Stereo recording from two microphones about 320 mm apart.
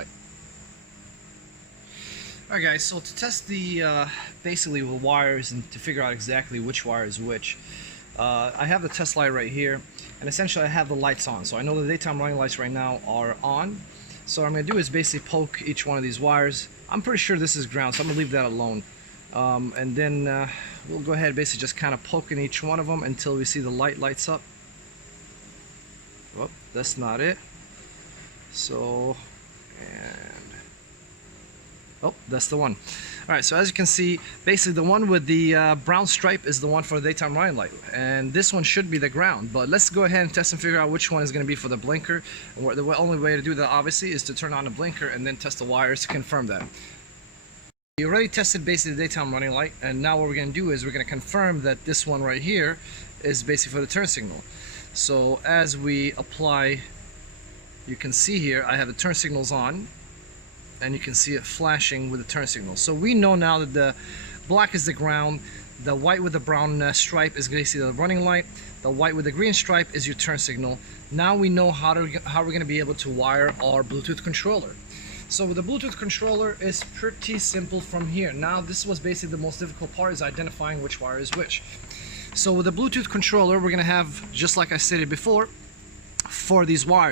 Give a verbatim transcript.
Alright guys, so to test the uh, basically the wires and to figure out exactly which wire is which, uh, I have the test light right here, and essentially I have the lights on. So I know the daytime running lights right now are on. So what I'm going to do is basically poke each one of these wires. I'm pretty sure this is ground, so I'm going to leave that alone. Um, and then uh, we'll go ahead and basically just kind of poke in each one of them until we see the light lights up. Well, that's not it. So, and oh, that's the one. Alright, so as you can see, basically the one with the uh, brown stripe is the one for the daytime running light, and this one should be the ground. But let's go ahead and test and figure out which one is going to be for the blinker. And the only way to do that obviously is to turn on the blinker and then test the wires to confirm that. We already tested basically the daytime running light, and now what we're going to do is we're going to confirm that this one right here is basically for the turn signal. So as we apply, you can see here I have the turn signals on, and you can see it flashing with the turn signal. So we know now that the black is the ground, the white with the brown uh, stripe is basically the running light, the white with the green stripe is your turn signal. Now we know how to how we're going to be able to wire our Bluetooth controller. So with the Bluetooth controller, it's pretty simple from here. Now this was basically the most difficult part, is identifying which wire is which. So with the Bluetooth controller, we're going to have, just like I stated before, four of these wires.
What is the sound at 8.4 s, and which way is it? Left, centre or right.
Speech, right.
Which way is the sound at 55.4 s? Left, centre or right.
Right.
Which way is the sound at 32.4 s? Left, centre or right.
Right.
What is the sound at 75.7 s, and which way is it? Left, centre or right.
A man's voice, right.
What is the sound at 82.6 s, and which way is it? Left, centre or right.
A man's voice, right.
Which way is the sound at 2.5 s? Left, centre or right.
Right.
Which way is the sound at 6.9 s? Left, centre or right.
Right.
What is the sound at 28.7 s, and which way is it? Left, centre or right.
Speech, right.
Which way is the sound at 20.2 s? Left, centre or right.
Right.